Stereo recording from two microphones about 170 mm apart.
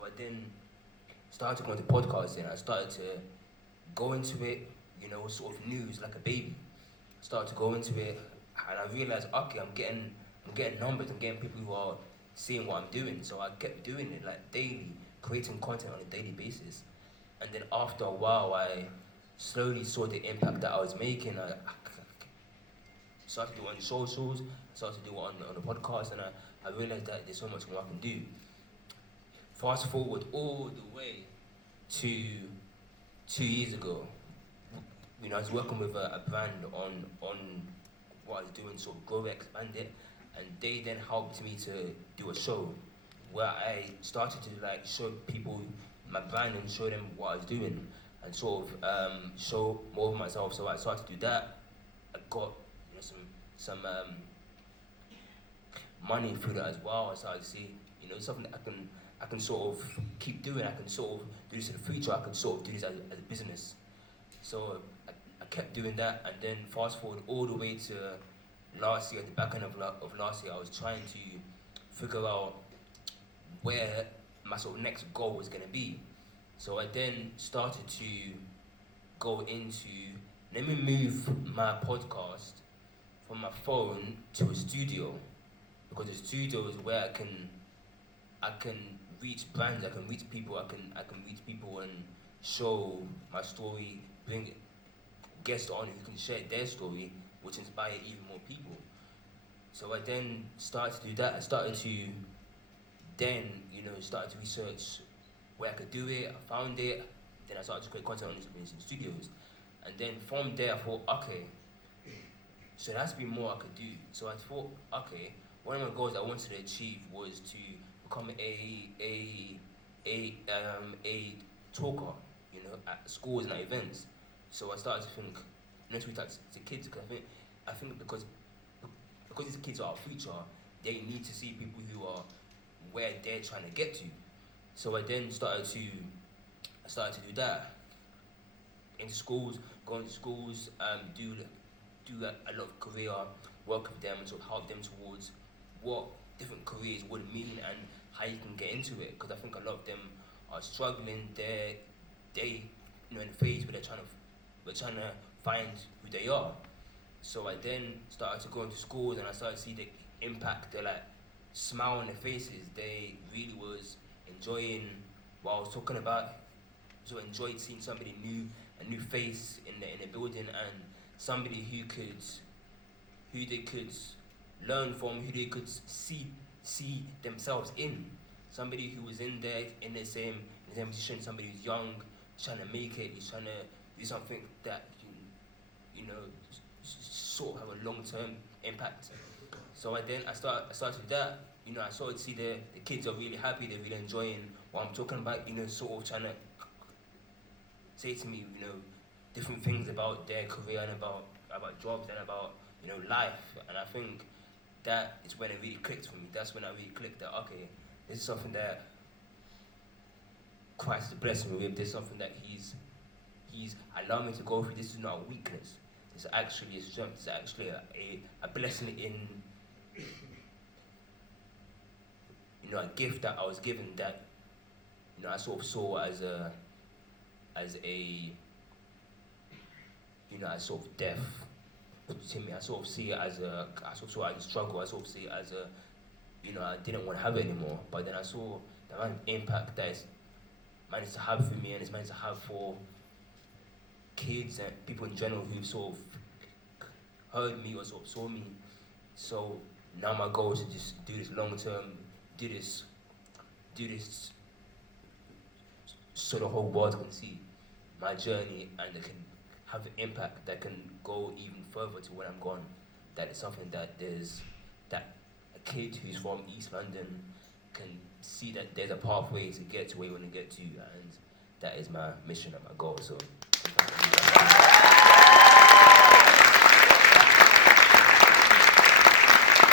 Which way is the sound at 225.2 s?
25° right (ahead or behind).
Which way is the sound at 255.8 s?
25° right (ahead or behind).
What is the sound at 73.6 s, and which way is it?
Speech, 25° right (ahead or behind).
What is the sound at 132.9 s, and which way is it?
A man's voice, 25° right (ahead or behind).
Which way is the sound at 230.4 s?
25° right (ahead or behind).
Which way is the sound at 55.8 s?
25° right (ahead or behind).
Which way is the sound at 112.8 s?
25° right (ahead or behind).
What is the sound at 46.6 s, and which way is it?
Speech, 25° right (ahead or behind).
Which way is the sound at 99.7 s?
25° right (ahead or behind).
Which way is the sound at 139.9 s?
25° right (ahead or behind).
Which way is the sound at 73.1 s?
25° right (ahead or behind).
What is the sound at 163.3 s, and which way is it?
A man's voice, 25° right (ahead or behind).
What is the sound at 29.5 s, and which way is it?
A man's voice, 25° right (ahead or behind).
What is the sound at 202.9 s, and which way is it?
Speech, 25° right (ahead or behind).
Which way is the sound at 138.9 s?
25° right (ahead or behind).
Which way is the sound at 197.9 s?
25° right (ahead or behind).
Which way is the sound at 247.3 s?
25° right (ahead or behind).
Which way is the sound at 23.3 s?
25° right (ahead or behind).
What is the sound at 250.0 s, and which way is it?
Speech, 25° right (ahead or behind).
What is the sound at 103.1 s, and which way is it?
A man's voice, 25° right (ahead or behind).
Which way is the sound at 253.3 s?
25° right (ahead or behind).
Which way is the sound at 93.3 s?
25° right (ahead or behind).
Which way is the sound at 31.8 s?
25° right (ahead or behind).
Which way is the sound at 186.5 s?
25° right (ahead or behind).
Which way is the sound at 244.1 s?
25° right (ahead or behind).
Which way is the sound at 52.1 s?
25° right (ahead or behind).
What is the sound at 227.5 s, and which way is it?
Speech, 25° right (ahead or behind).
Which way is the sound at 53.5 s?
25° right (ahead or behind).